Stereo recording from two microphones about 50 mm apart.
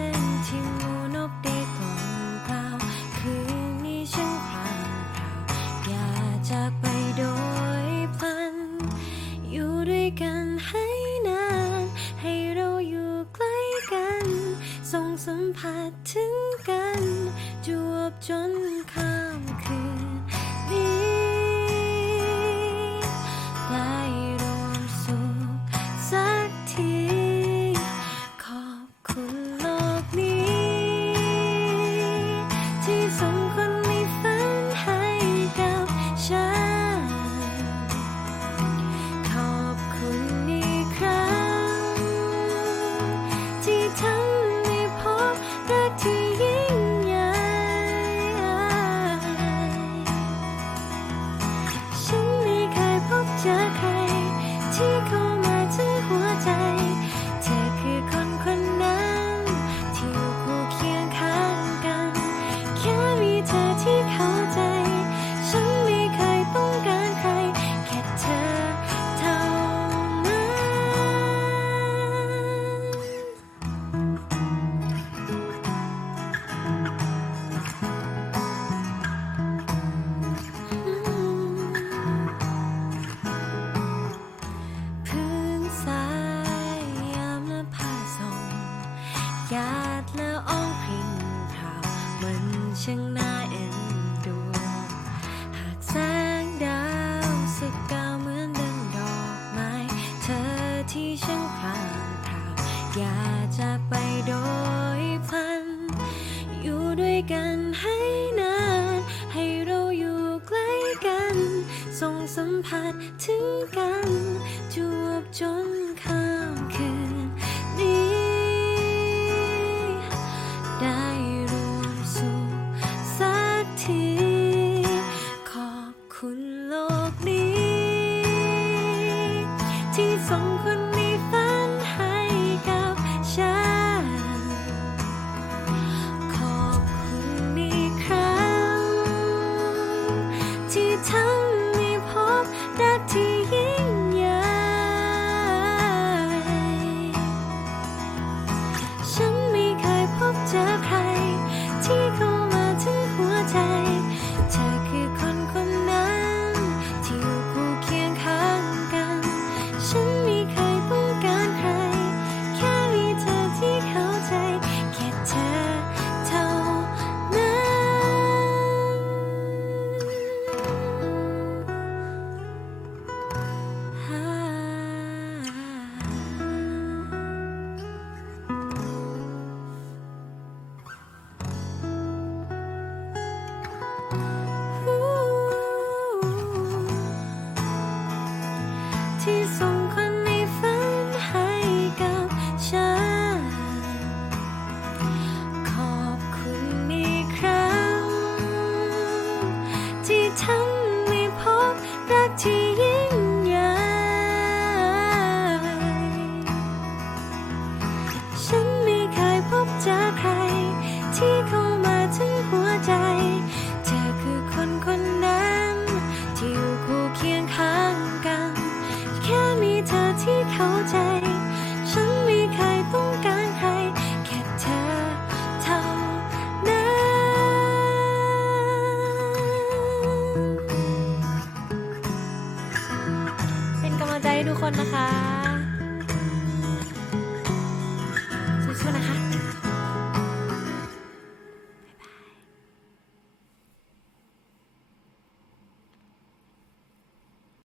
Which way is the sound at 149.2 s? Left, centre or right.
Centre.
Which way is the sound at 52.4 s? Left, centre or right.
Centre.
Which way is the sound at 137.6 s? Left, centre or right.
Centre.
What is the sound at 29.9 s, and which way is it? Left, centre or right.
Music, centre.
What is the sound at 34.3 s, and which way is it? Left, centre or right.
Music, centre.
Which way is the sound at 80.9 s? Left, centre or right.
Centre.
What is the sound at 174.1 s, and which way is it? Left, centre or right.
Music, centre.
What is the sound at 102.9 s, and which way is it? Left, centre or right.
Music, centre.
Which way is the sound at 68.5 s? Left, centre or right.
Centre.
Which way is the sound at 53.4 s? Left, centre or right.
Centre.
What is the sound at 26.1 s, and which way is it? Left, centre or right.
Music, centre.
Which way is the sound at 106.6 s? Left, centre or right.
Centre.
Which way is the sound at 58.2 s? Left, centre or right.
Centre.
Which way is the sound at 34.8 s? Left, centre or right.
Centre.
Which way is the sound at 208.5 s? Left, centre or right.
Centre.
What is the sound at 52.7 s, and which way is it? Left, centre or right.
Music, left.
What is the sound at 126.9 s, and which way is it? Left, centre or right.
Music, centre.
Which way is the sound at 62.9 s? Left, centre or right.
Centre.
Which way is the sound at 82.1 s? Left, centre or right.
Left.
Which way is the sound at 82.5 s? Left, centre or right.
Centre.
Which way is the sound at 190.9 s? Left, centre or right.
Centre.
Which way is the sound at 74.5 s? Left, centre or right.
Left.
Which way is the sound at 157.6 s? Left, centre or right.
Centre.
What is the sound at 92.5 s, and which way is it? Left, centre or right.
Music, centre.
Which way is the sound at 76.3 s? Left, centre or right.
Centre.